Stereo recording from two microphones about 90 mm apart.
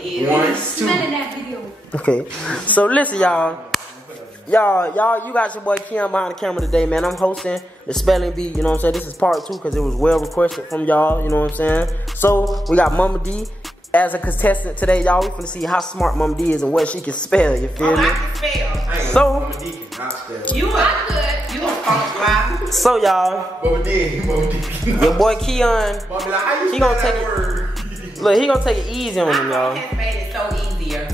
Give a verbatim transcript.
One, two. That video. Okay. So listen, y'all. Y'all, y'all, you got your boy Keon behind the camera today, man. I'm hosting the spelling bee, you know what I'm saying? This is part two because it was well requested from y'all, you know what I'm saying? So, we got Mama D as a contestant today, y'all. We finna see how smart Mama D is and what she can spell, you feel oh, me? I can spell. So, Mama D cannot spell. You are good. You a funk guy. So, y'all. Mama D, Mama D. Your boy Keon, he gonna take it. Look, he gonna take it easy on him, y'all. Has made it so easier.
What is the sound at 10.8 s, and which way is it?
Music, 20° left (ahead or behind).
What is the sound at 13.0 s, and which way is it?
Speech, 15° left (ahead or behind).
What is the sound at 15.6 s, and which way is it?
Speech, 5° left (ahead or behind).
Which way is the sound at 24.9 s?
Centre (ahead or behind).